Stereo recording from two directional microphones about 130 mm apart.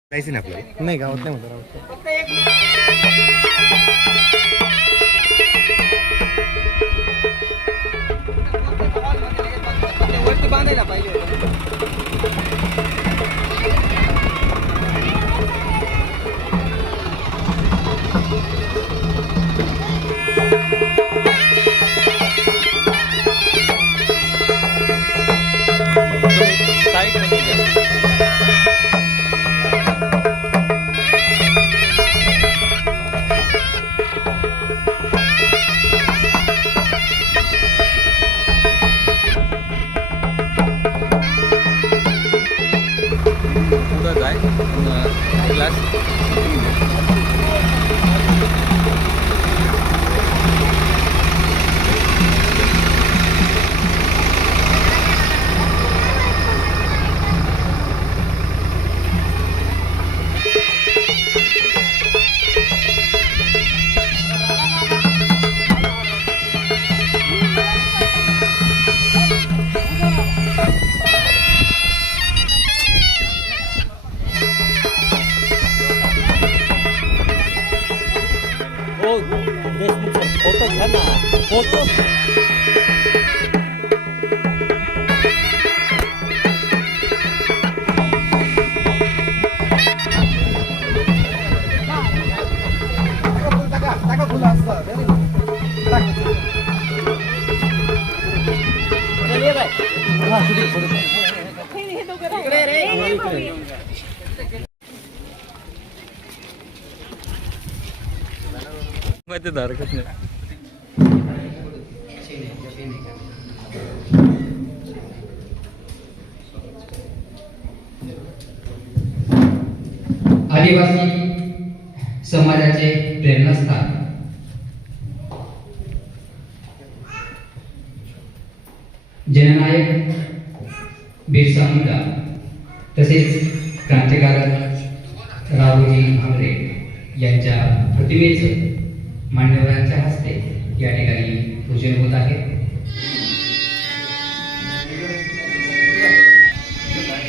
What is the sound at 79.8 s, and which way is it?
Music, 60° right (ahead or behind).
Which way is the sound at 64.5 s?
25° left (ahead or behind).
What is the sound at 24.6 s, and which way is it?
Bagpipes, 5° right (ahead or behind).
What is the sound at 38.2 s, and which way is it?
Music, 5° left (ahead or behind).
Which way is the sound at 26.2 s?
Centre (ahead or behind).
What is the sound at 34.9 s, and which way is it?
Bagpipes, 20° left (ahead or behind).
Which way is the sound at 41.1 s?
25° left (ahead or behind).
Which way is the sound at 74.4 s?
25° right (ahead or behind).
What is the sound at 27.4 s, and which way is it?
Bagpipes, 15° right (ahead or behind).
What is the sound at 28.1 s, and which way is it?
Music, 10° right (ahead or behind).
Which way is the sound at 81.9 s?
55° right (ahead or behind).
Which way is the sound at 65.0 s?
15° left (ahead or behind).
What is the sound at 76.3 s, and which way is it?
Bagpipes, 15° right (ahead or behind).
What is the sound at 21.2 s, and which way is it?
Music, 50° right (ahead or behind).